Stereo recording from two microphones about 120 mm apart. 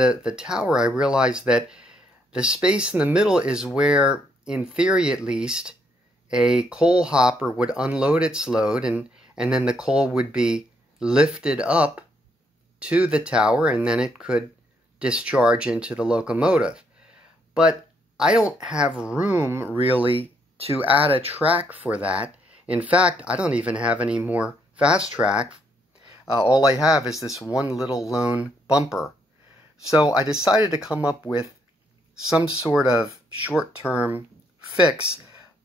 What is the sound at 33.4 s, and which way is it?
Speech, 10° right (ahead or behind).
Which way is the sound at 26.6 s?
30° left (ahead or behind).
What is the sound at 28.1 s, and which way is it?
Speech, 10° right (ahead or behind).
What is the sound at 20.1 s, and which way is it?
Speech, 50° right (ahead or behind).